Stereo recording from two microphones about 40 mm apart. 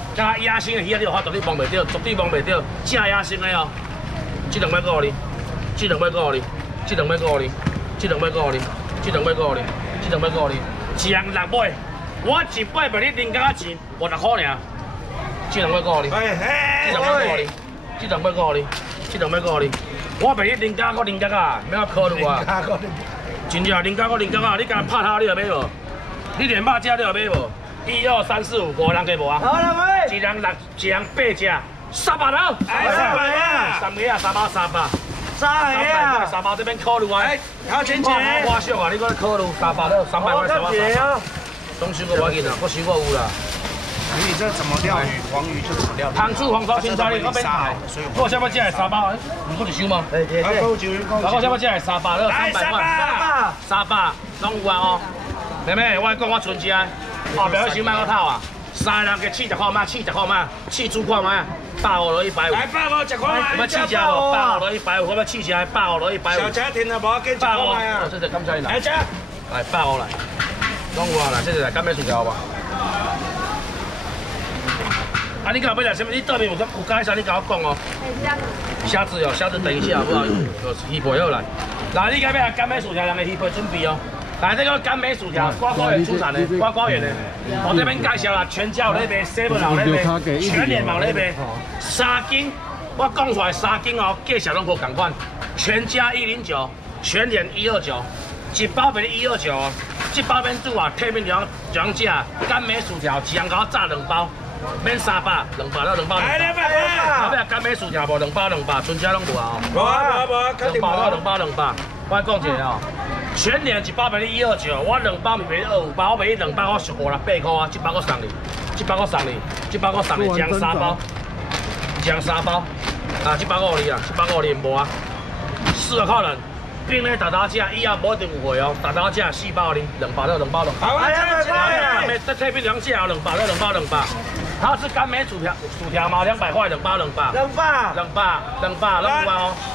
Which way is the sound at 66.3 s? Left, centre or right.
Centre.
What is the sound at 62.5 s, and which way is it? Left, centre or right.
Speech, centre.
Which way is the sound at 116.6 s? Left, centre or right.
Right.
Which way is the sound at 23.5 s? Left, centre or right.
Centre.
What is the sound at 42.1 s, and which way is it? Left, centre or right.
Speech, right.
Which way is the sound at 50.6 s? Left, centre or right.
Centre.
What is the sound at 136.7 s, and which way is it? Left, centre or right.
Speech, right.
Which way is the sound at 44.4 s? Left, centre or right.
Centre.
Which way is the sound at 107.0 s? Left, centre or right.
Right.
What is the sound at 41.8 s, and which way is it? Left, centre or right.
Speech, centre.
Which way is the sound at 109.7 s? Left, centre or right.
Centre.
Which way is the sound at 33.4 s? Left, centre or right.
Centre.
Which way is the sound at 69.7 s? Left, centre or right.
Centre.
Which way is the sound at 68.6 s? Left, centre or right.
Centre.